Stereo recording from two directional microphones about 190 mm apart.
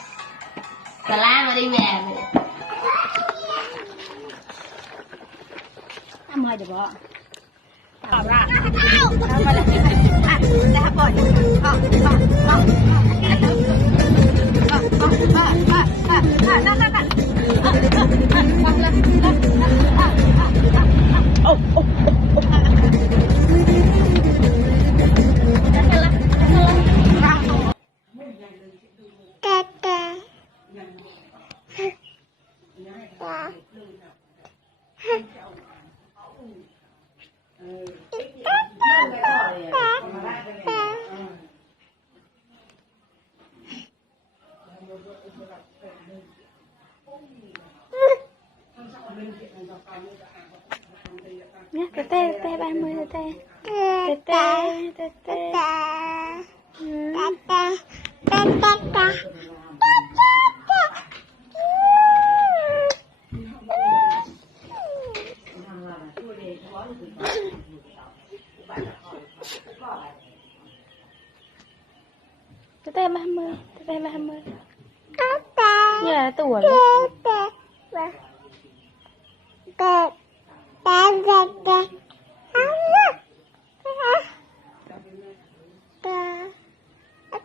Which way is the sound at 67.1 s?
20° right (ahead or behind).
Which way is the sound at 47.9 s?
15° right (ahead or behind).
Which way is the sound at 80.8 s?
15° right (ahead or behind).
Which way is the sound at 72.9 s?
Centre (ahead or behind).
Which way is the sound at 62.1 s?
10° right (ahead or behind).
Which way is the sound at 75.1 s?
5° right (ahead or behind).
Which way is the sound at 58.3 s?
10° right (ahead or behind).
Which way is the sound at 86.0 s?
25° right (ahead or behind).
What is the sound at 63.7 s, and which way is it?
Cat, 20° right (ahead or behind).